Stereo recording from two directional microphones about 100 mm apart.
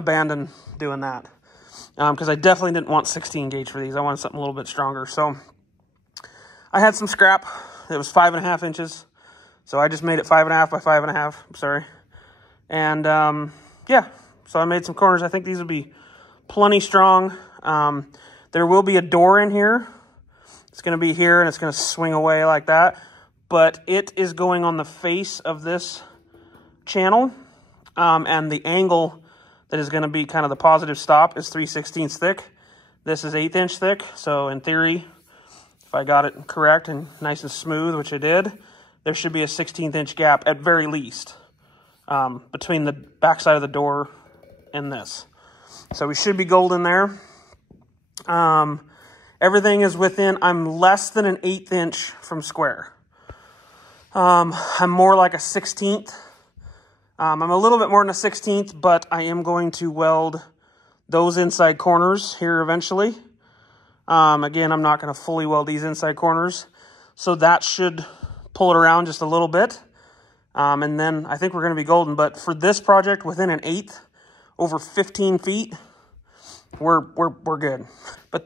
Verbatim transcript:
abandon doing that because um, I definitely didn't want sixteen gauge for these. I wanted something a little bit stronger. So I had some scrap. It was five and a half inches. So I just made it five and a half by five and a half. I'm sorry. And um, yeah, so I made some corners. I think these would be plenty strong. Um, there will be a door in here. It's going to be here and it's going to swing away like that. But it is going on the face of this channel. Um, and the angle that is going to be kind of the positive stop is three sixteenths thick. This is eighth inch thick. So in theory, if I got it correct and nice and smooth, which I did, there should be a sixteenth inch gap at very least um, between the backside of the door and this. So we should be golden there. Um, everything is within, I'm less than an eighth inch from square. Um, I'm more like a sixteenth. Um, I'm a little bit more than a sixteenth, but I am going to weld those inside corners here eventually. Um, again, I'm not going to fully weld these inside corners. So that should pull it around just a little bit. Um, and then I think we're going to be golden. But for this project, within an eighth, over fifteen feet, we're, we're, we're good. But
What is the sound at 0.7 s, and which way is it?
Speech, 20° left (ahead or behind).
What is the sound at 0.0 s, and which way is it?
Speech, 35° left (ahead or behind).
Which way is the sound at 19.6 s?
35° left (ahead or behind).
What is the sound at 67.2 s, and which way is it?
A man's voice, 65° left (ahead or behind).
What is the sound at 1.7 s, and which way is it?
Speech, 50° left (ahead or behind).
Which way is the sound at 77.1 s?
40° left (ahead or behind).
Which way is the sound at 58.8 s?
45° left (ahead or behind).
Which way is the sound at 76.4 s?
40° left (ahead or behind).